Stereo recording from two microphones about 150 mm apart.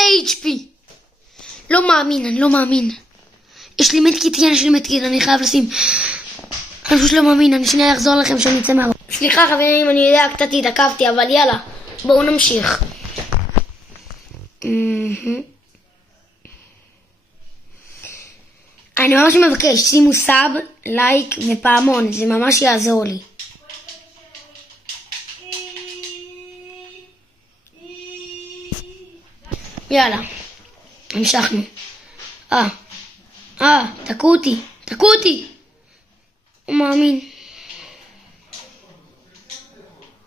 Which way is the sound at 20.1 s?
10° left (ahead or behind).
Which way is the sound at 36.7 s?
5° right (ahead or behind).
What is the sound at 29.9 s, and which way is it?
Speech, centre (ahead or behind).